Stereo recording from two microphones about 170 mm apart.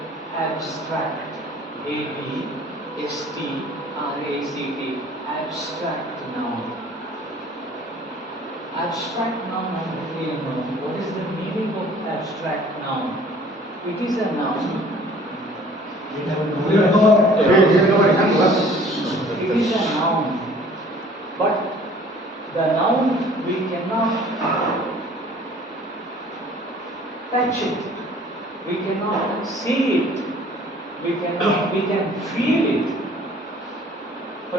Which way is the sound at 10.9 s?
Centre (ahead or behind).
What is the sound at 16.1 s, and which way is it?
A man's voice, centre (ahead or behind).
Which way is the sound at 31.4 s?
Centre (ahead or behind).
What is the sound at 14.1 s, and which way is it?
A man's voice, centre (ahead or behind).